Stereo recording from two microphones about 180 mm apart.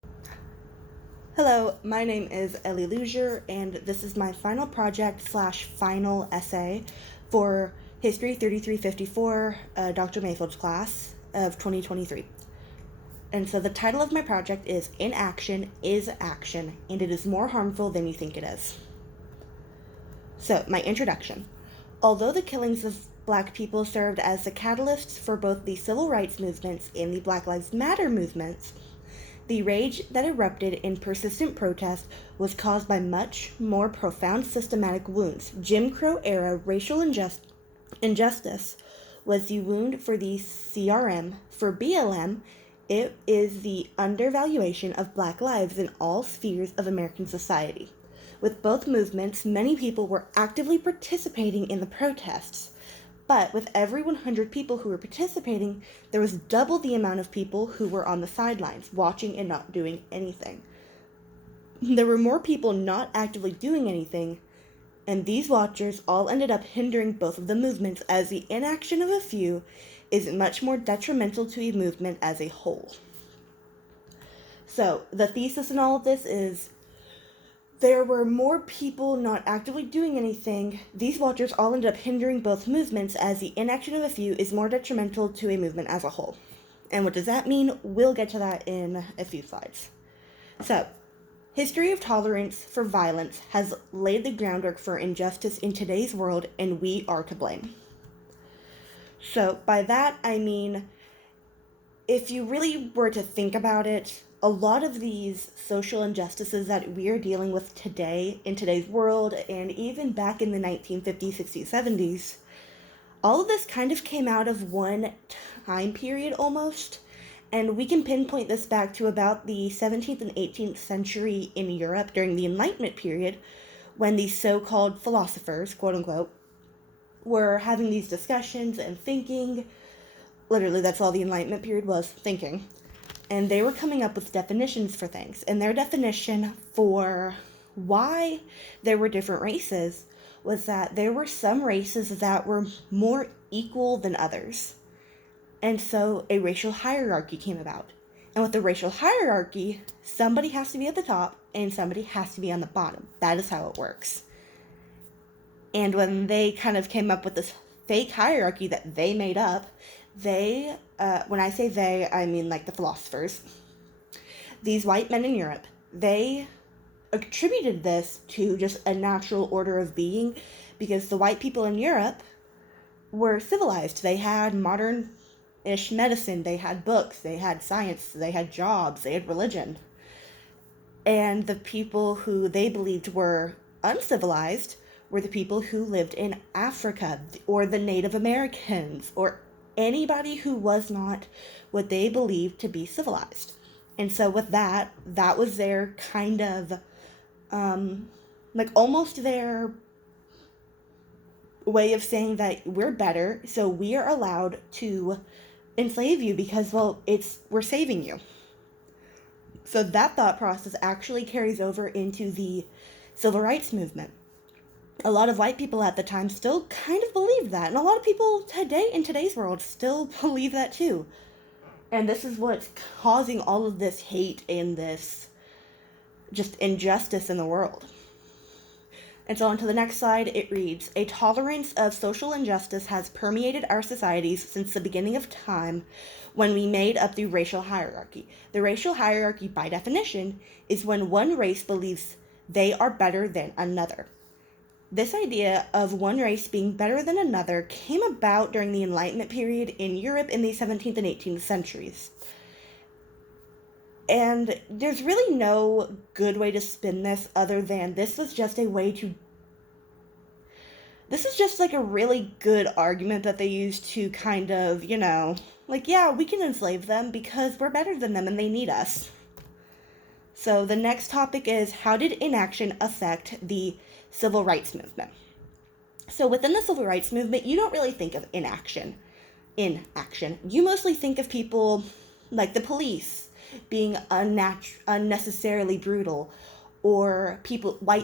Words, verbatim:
Hello, my name is Ellie Luzier, and this is my final project slash final essay for History thirty-three fifty-four, uh, Doctor Mayfield's class of twenty twenty-three. And so the title of my project is Inaction is Action, and it is more harmful than you think it is. So, my introduction. Although the killings of Black people served as the catalysts for both the civil rights movements and the Black Lives Matter movements, the rage that erupted in persistent protest was caused by much more profound systematic wounds. Jim Crow-era racial injust- injustice was the wound for the C R M. For B L M, it is the undervaluation of Black lives in all spheres of American society. With both movements, many people were actively participating in the protests. But with every one hundred people who were participating, there was double the amount of people who were on the sidelines, watching and not doing anything. There were more people not actively doing anything, and these watchers all ended up hindering both of the movements, as the inaction of a few is much more detrimental to a movement as a whole. So, the thesis in all of this is, there were more people not actively doing anything. These watchers all ended up hindering both movements, as the inaction of a few is more detrimental to a movement as a whole. And what does that mean? We'll get to that in a few slides. So, history of tolerance for violence has laid the groundwork for injustice in today's world, and we are to blame. So, by that I mean, if you really were to think about it, a lot of these social injustices that we are dealing with today, in today's world, and even back in the nineteen fifties, sixties, seventies, all of this kind of came out of one time period almost, and we can pinpoint this back to about the seventeenth and eighteenth century in Europe during the Enlightenment period, when these so-called philosophers, quote-unquote, were having these discussions and thinking. Literally, that's all the Enlightenment period was, thinking. And they were coming up with definitions for things. And their definition for why there were different races was that there were some races that were more equal than others. And so a racial hierarchy came about. And with the racial hierarchy, somebody has to be at the top and somebody has to be on the bottom. That is how it works. And when they kind of came up with this fake hierarchy that they made up, they, uh, when I say they, I mean like the philosophers, these white men in Europe, they attributed this to just a natural order of being because the white people in Europe were civilized. They had modern-ish medicine, they had books, they had science, they had jobs, they had religion. And the people who they believed were uncivilized were the people who lived in Africa, or the Native Americans, or anybody who was not what they believed to be civilized. And so with that, that was their kind of, um, like almost their way of saying that we're better, so we are allowed to enslave you because, well, it's, we're saving you. So that thought process actually carries over into the civil rights movement. A lot of white people at the time still kind of believed that, and a lot of people today in today's world still believe that too. And this is what's causing all of this hate and this just injustice in the world. And so on to the next slide, it reads, a tolerance of social injustice has permeated our societies since the beginning of time when we made up the racial hierarchy. The racial hierarchy, by definition, is when one race believes they are better than another. This idea of one race being better than another came about during the Enlightenment period in Europe in the seventeenth and eighteenth centuries. And there's really no good way to spin this other than this was just a way to... This is just like a really good argument that they used to kind of, you know, like, yeah, we can enslave them because we're better than them and they need us. So the next topic is, how did inaction affect the civil rights movement? So within the civil rights movement, you don't really think of inaction. Inaction. You mostly think of people like the police being unnatu- unnecessarily brutal, or people, white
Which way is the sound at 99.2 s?
40° right (ahead or behind).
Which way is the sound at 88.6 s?
40° right (ahead or behind).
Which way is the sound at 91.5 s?
40° right (ahead or behind).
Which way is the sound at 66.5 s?
35° right (ahead or behind).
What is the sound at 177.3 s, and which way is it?
A woman's voice, 40° right (ahead or behind).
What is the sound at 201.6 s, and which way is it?
Speech, 40° right (ahead or behind).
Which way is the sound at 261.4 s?
40° right (ahead or behind).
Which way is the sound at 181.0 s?
40° right (ahead or behind).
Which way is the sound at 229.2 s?
35° right (ahead or behind).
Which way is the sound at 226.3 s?
40° right (ahead or behind).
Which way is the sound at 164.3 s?
40° right (ahead or behind).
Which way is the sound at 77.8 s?
45° right (ahead or behind).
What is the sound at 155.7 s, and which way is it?
A woman's voice, 40° right (ahead or behind).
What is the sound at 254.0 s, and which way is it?
A woman's voice, 40° right (ahead or behind).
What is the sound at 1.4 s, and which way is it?
A woman's voice, 40° right (ahead or behind).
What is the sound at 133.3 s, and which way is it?
Speech, 40° right (ahead or behind).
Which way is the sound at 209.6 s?
40° right (ahead or behind).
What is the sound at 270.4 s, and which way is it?
A woman's voice, 35° right (ahead or behind).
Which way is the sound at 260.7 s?
35° right (ahead or behind).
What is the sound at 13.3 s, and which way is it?
A woman's voice, 40° right (ahead or behind).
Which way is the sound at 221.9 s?
40° right (ahead or behind).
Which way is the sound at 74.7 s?
40° right (ahead or behind).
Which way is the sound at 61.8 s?
40° right (ahead or behind).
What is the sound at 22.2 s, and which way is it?
Speech, 35° right (ahead or behind).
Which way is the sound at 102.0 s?
40° right (ahead or behind).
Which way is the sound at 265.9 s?
40° right (ahead or behind).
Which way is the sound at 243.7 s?
40° right (ahead or behind).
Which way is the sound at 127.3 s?
35° right (ahead or behind).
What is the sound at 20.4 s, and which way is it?
A woman's voice, 40° right (ahead or behind).